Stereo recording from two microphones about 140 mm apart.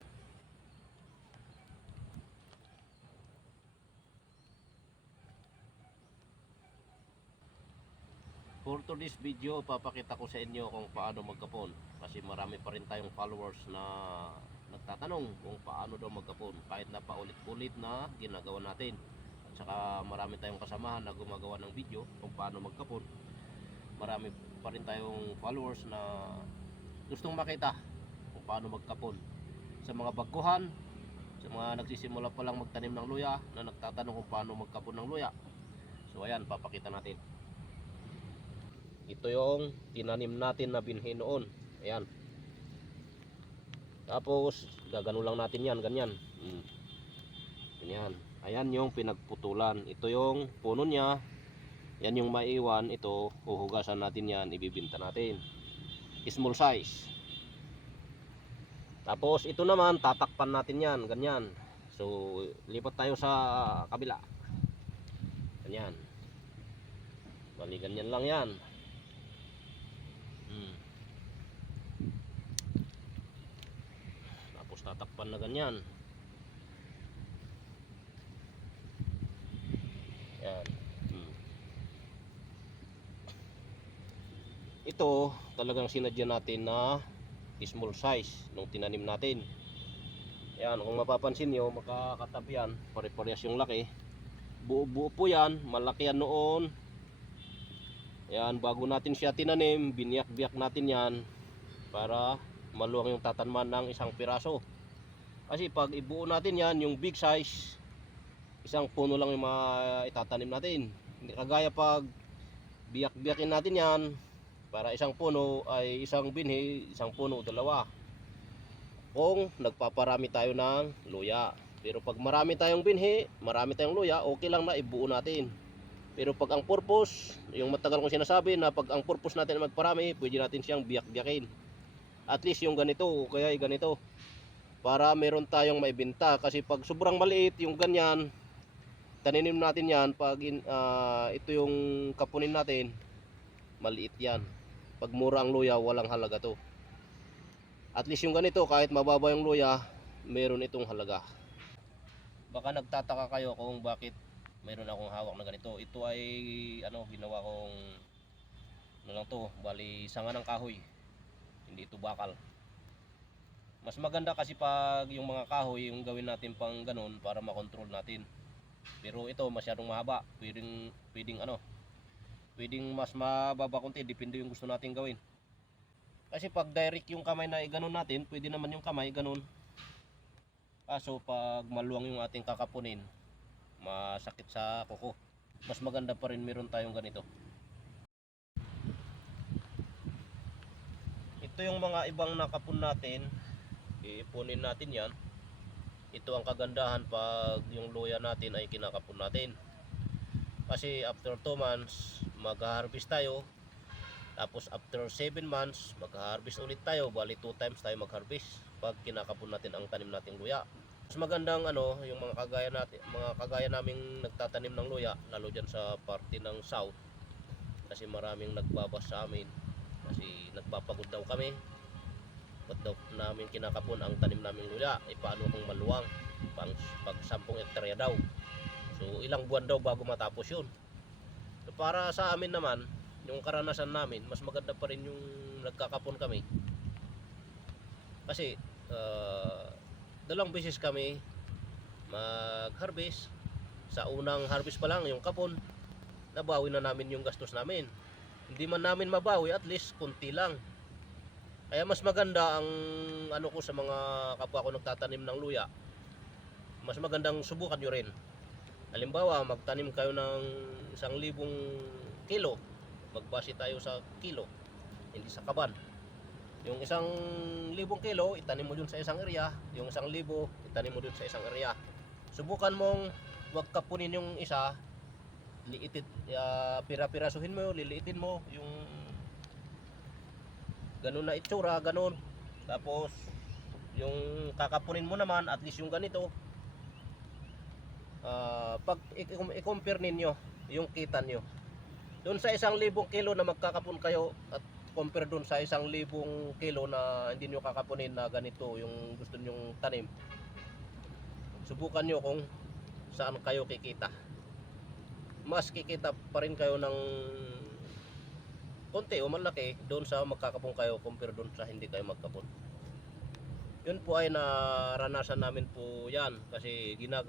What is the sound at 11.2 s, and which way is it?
Speech, 25° right (ahead or behind).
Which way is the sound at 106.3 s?
50° left (ahead or behind).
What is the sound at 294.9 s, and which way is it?
Speech, 15° left (ahead or behind).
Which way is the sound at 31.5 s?
15° left (ahead or behind).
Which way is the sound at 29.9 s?
25° right (ahead or behind).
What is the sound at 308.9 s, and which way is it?
Speech, 15° left (ahead or behind).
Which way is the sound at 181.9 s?
10° left (ahead or behind).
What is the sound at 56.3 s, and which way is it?
Speech, 20° left (ahead or behind).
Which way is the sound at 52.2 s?
15° left (ahead or behind).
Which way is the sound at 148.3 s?
20° left (ahead or behind).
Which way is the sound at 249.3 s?
15° left (ahead or behind).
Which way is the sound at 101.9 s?
50° left (ahead or behind).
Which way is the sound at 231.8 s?
15° left (ahead or behind).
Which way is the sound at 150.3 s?
85° left.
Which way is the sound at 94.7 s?
15° left (ahead or behind).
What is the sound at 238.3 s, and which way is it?
Speech, 15° left (ahead or behind).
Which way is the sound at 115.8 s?
20° left (ahead or behind).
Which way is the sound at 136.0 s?
15° left (ahead or behind).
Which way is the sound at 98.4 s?
10° left (ahead or behind).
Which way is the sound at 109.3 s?
55° left (ahead or behind).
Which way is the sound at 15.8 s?
25° right (ahead or behind).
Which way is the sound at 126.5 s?
55° left (ahead or behind).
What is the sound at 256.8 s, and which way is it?
Speech, 15° left (ahead or behind).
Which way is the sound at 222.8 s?
15° left (ahead or behind).